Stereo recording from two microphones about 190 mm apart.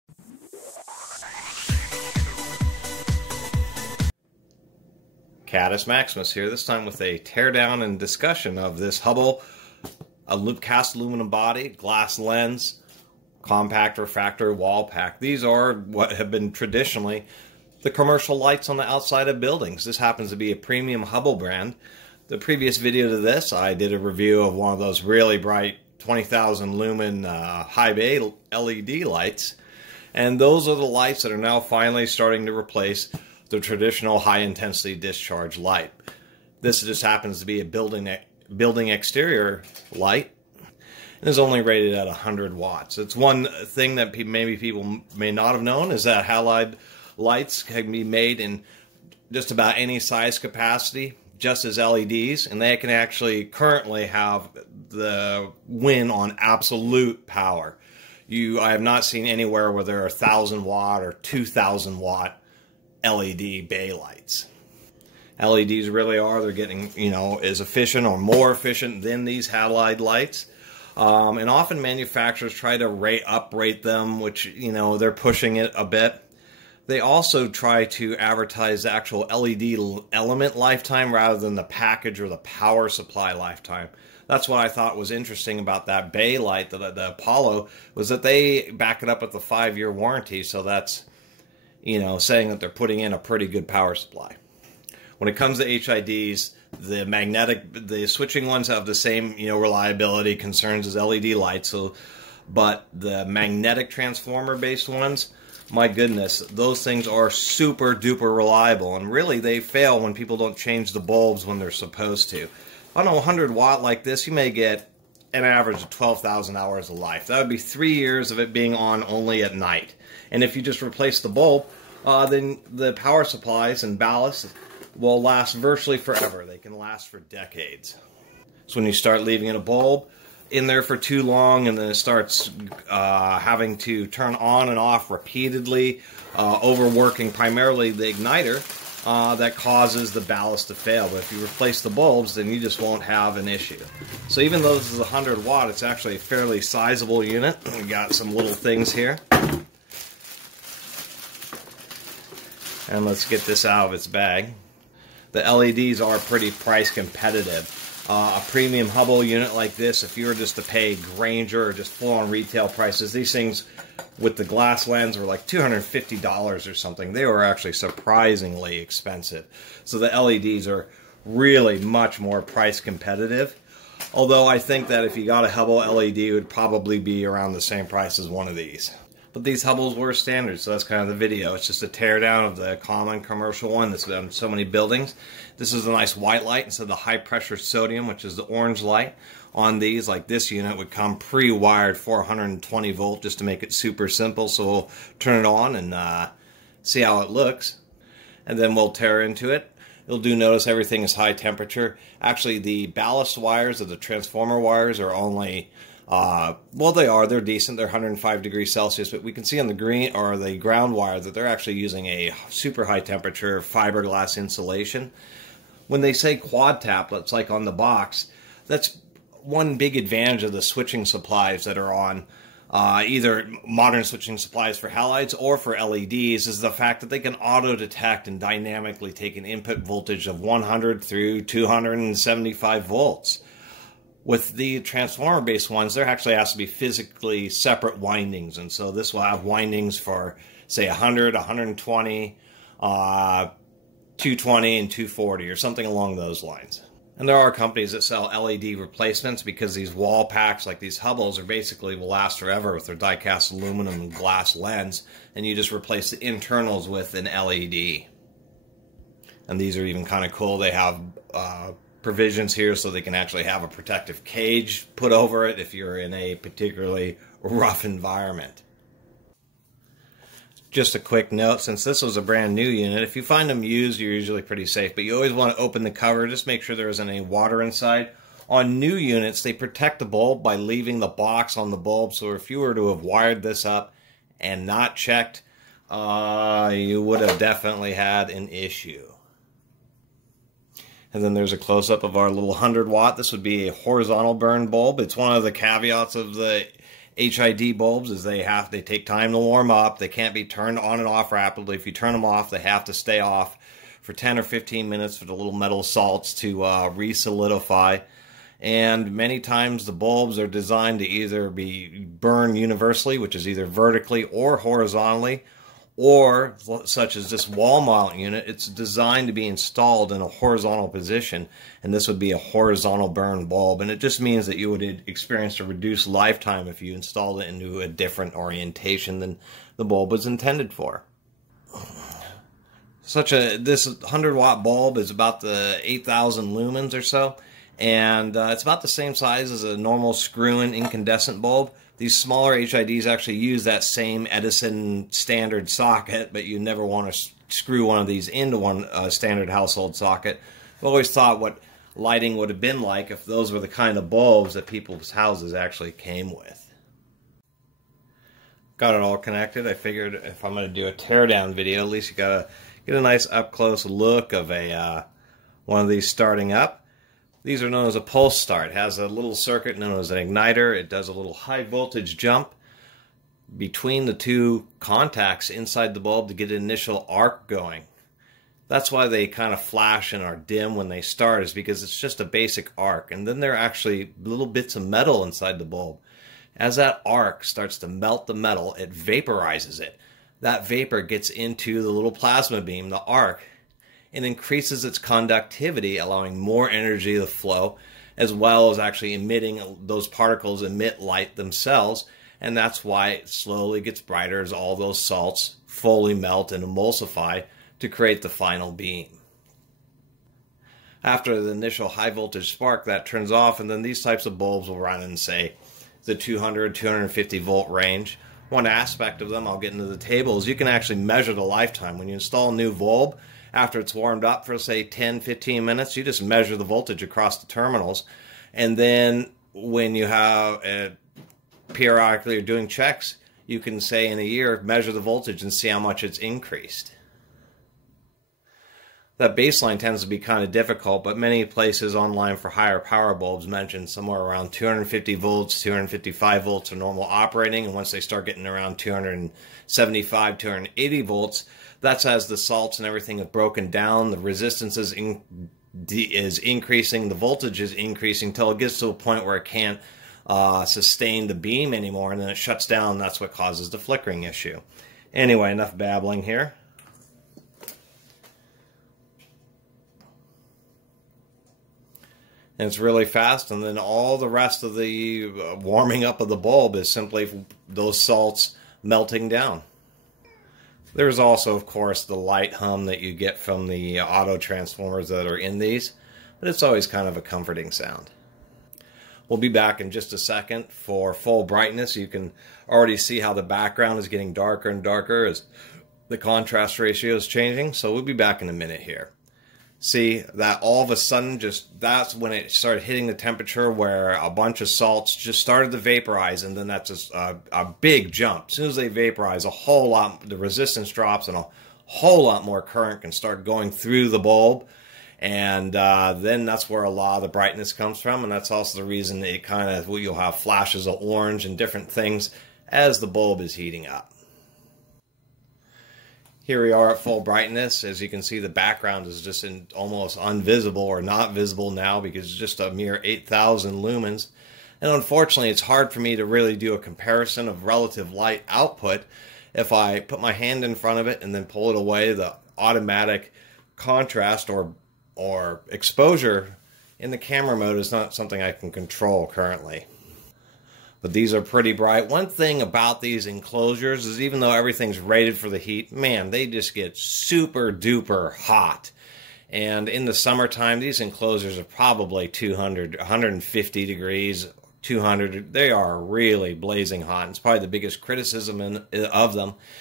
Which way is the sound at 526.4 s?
45° right (ahead or behind).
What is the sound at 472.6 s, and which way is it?
Speech, 45° right (ahead or behind).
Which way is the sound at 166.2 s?
60° right (ahead or behind).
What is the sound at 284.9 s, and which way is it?
Speech, 45° right (ahead or behind).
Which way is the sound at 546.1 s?
45° right (ahead or behind).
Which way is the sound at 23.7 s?
50° right (ahead or behind).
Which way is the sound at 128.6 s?
45° right (ahead or behind).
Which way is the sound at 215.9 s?
60° right (ahead or behind).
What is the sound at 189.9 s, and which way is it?
Speech, 55° right (ahead or behind).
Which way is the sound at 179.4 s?
55° right (ahead or behind).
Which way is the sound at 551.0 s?
40° right (ahead or behind).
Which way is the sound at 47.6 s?
60° right (ahead or behind).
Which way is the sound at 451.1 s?
60° right (ahead or behind).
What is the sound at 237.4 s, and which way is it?
Speech, 40° right (ahead or behind).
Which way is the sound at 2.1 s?
Centre (ahead or behind).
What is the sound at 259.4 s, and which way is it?
Speech, 50° right (ahead or behind).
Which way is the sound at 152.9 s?
60° right (ahead or behind).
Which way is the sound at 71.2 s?
60° right (ahead or behind).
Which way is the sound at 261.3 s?
50° right (ahead or behind).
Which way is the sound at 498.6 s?
50° right (ahead or behind).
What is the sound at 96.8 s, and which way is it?
Speech, 45° right (ahead or behind).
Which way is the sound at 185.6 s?
50° right (ahead or behind).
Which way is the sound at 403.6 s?
50° right (ahead or behind).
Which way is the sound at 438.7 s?
50° right (ahead or behind).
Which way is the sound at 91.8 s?
55° right (ahead or behind).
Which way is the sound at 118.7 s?
65° right (ahead or behind).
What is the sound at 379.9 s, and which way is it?
Speech, 55° right (ahead or behind).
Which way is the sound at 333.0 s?
50° right (ahead or behind).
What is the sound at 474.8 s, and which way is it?
Speech, 50° right (ahead or behind).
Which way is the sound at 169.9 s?
60° right (ahead or behind).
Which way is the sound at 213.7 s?
55° right (ahead or behind).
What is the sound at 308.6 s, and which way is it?
Speech, 55° right (ahead or behind).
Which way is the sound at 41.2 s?
45° right (ahead or behind).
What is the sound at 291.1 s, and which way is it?
Speech, 40° right (ahead or behind).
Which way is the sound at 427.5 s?
55° right (ahead or behind).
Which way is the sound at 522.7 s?
50° right (ahead or behind).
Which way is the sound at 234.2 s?
50° right (ahead or behind).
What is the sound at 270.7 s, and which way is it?
Speech, 45° right (ahead or behind).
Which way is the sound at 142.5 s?
60° right (ahead or behind).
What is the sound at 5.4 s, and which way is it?
Speech, 40° right (ahead or behind).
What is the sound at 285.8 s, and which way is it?
Speech, 60° right (ahead or behind).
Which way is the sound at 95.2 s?
60° right (ahead or behind).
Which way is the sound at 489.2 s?
45° right (ahead or behind).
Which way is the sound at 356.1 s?
45° right (ahead or behind).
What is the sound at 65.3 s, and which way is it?
Speech, 55° right (ahead or behind).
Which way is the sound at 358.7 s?
50° right (ahead or behind).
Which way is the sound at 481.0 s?
50° right (ahead or behind).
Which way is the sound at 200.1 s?
40° right (ahead or behind).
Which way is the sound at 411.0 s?
50° right (ahead or behind).